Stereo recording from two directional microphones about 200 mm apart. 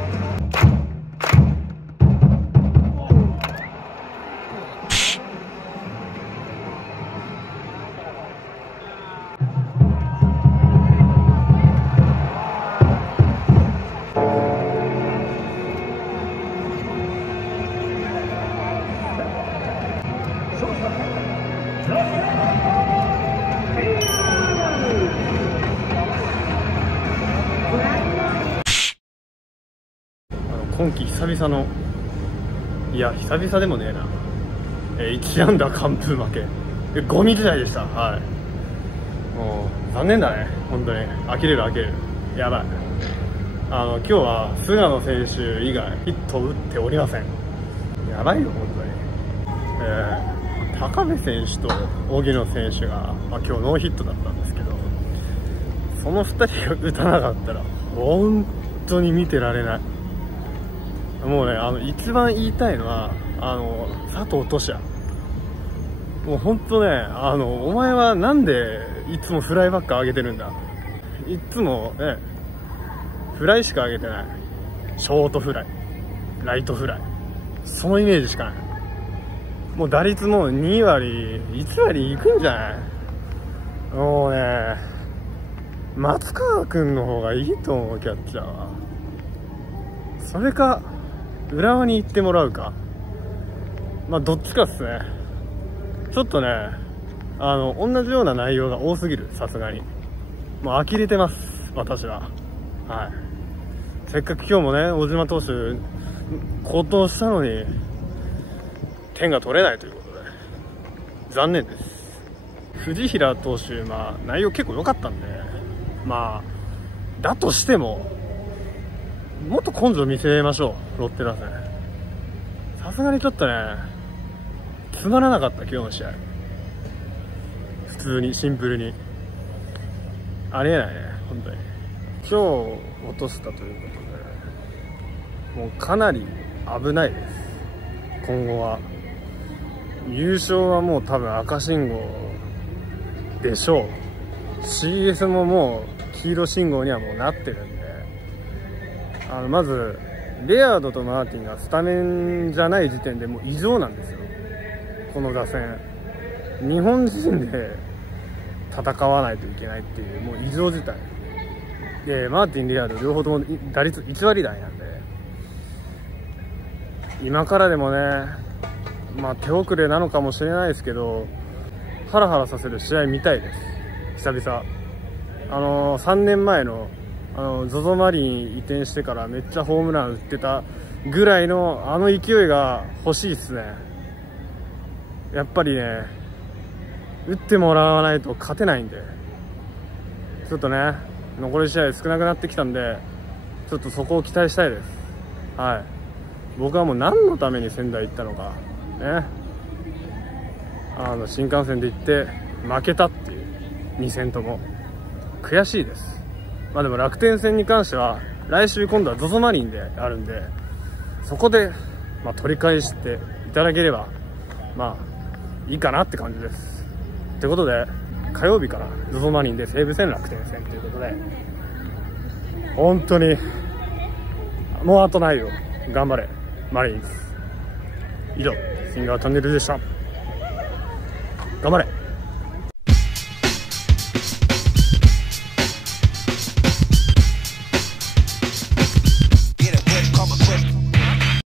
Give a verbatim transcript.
今季久々の、いや久々でもねえな、えー、いちアンダー完封負け、えゴミ時代でした。はい、もう残念だね、本当に呆れる呆れる、やばい。あの今日は菅野選手以外ヒットを打っておりません。やばいよ本当に。えー、高部選手と荻野選手が、まあ、今日ノーヒットだったんですけど、そのふたりが打たなかったら本当に見てられない。もうね、あの一番言いたいのはあの佐藤都也、もう本当ね、あのお前はなんでいつもフライばっか上げてるんだ。いつもねフライしか上げてない。ショートフライ、ライトフライ、そのイメージしかない。もう打率もにわりいちわりいくんじゃない。もうね、松川君の方がいいと思う、キャッチャーは。それか浦和に行ってもらうか、まあどっちかっすね。ちょっとね、あの同じような内容が多すぎる、さすがにもう呆れてます私は。はい、せっかく今日もね小島投手好投したのに点が取れないということで残念です。藤平投手、まあ内容結構良かったんで、まあだとしてももっと根性見せましょう、ロッテ打線。さすがにちょっとねつまらなかった今日の試合。普通にシンプルにありえないね本当に。今日落としたということでもうかなり危ないです。今後は優勝はもう多分赤信号でしょう。 シーエス ももう黄色信号にはもうなってるんで、あのまずレアードとマーティンがスタメンじゃない時点でもう異常なんですよこの打線。日本人で戦わないといけないっていうもう異常事態で、マーティン、レアード両方とも打率いちわり台なんで、今からでもね、まあ手遅れなのかもしれないですけどハラハラさせる試合見たいです。久々あのー、さんねんまえのあの ゾゾ マリン移転してからめっちゃホームラン打ってたぐらいのあの勢いが欲しいっすね。やっぱりね打ってもらわないと勝てないんで、ちょっとね残り試合少なくなってきたんでちょっとそこを期待したいです。はい、僕はもう何のために仙台行ったのかね、あの新幹線で行って負けたっていうに戦とも悔しいです。まあでも楽天戦に関しては来週今度は ゾゾ マリンであるんで、そこでまあ取り返していただければまあいいかなって感じです。ということで火曜日から ゾゾ マリンで西武戦楽天戦ということで、本当にもうあとないよ、頑張れマリーンズ。以上シンガーチャンネルでした。頑張れ。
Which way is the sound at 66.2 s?
10° right (ahead or behind).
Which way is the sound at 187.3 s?
10° right (ahead or behind).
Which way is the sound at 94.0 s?
10° right (ahead or behind).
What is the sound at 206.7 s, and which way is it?
Speech, 15° right (ahead or behind).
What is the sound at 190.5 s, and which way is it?
Speech, 10° right (ahead or behind).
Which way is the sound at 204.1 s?
10° right (ahead or behind).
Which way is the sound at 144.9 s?
20° right (ahead or behind).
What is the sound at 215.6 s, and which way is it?
Speech, 15° right (ahead or behind).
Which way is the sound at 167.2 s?
15° right (ahead or behind).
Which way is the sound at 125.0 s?
5° right (ahead or behind).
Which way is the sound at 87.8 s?
10° right (ahead or behind).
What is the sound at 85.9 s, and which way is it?
Speech, 15° right (ahead or behind).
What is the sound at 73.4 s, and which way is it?
Speech, 10° right (ahead or behind).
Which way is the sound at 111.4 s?
10° right (ahead or behind).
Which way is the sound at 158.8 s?
15° right (ahead or behind).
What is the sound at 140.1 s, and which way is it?
Speech, 10° right (ahead or behind).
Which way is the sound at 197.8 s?
15° right (ahead or behind).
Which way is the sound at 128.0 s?
10° right (ahead or behind).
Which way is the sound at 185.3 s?
15° right (ahead or behind).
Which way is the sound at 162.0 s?
15° right (ahead or behind).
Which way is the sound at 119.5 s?
10° right (ahead or behind).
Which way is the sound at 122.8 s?
10° right (ahead or behind).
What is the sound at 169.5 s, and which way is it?
Speech, 15° right (ahead or behind).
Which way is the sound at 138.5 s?
10° right (ahead or behind).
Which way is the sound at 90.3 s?
15° right (ahead or behind).